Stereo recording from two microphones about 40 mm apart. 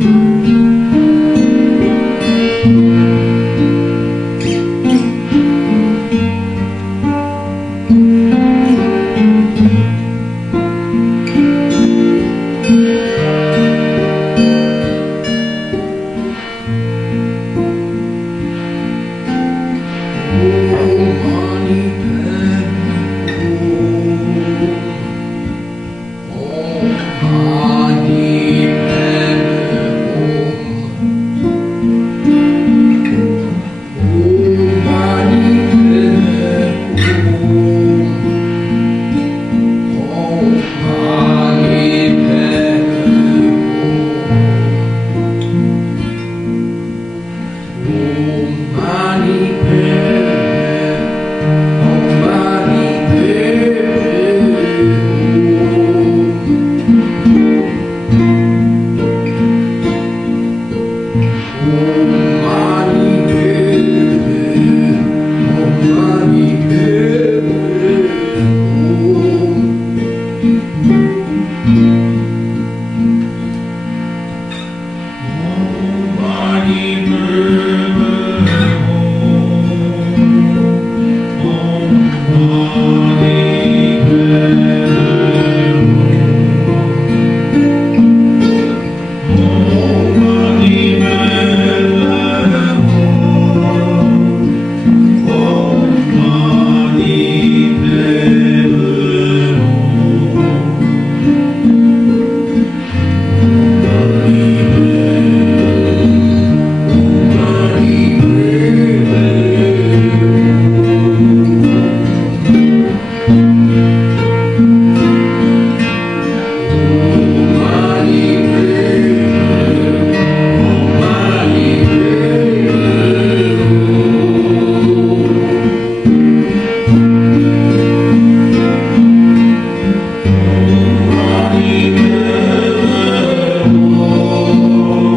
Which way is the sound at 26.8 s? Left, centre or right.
Centre.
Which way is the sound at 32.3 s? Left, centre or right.
Centre.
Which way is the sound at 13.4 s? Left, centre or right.
Centre.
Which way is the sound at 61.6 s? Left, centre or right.
Centre.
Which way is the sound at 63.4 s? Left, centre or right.
Centre.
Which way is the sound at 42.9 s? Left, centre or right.
Centre.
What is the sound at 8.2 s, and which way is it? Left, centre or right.
Music, centre.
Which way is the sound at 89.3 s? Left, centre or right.
Centre.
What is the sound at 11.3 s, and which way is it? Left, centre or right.
Music, centre.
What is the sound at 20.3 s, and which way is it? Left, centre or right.
Music, centre.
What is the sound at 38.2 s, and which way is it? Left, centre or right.
Music, centre.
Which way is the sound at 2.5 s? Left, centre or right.
Centre.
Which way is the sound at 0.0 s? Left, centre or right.
Centre.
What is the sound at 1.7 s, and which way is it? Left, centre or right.
Music, centre.